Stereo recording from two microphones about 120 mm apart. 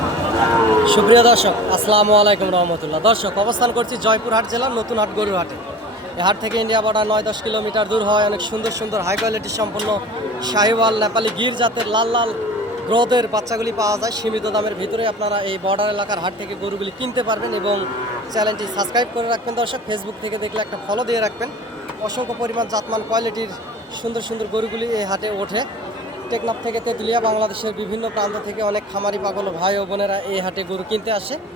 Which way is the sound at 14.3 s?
45° right (ahead or behind).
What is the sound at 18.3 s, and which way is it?
Speech, 35° right (ahead or behind).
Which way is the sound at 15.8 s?
40° right (ahead or behind).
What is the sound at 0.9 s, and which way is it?
A man's voice, 45° right (ahead or behind).